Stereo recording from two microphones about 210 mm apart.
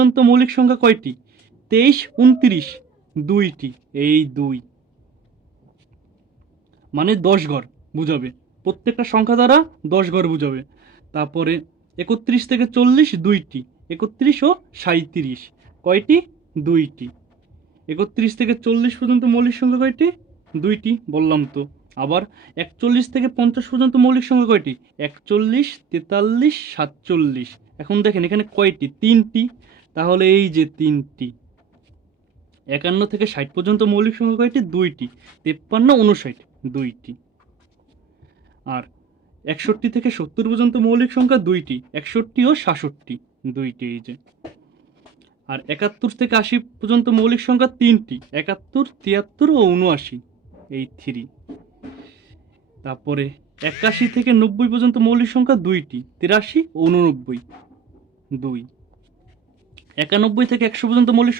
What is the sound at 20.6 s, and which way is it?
Speech, 50° right (ahead or behind).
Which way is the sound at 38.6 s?
55° right (ahead or behind).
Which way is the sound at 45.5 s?
55° right (ahead or behind).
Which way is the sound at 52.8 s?
55° right (ahead or behind).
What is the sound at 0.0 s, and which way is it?
Speech, 45° right (ahead or behind).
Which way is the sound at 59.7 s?
55° right (ahead or behind).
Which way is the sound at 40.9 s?
55° right (ahead or behind).